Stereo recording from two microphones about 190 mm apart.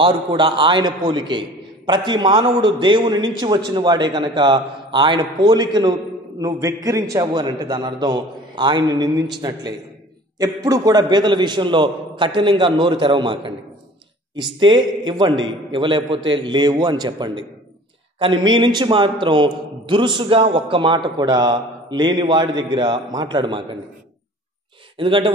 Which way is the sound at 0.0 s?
25° right (ahead or behind).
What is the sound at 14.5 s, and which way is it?
A man's voice, 25° right (ahead or behind).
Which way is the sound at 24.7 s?
25° right (ahead or behind).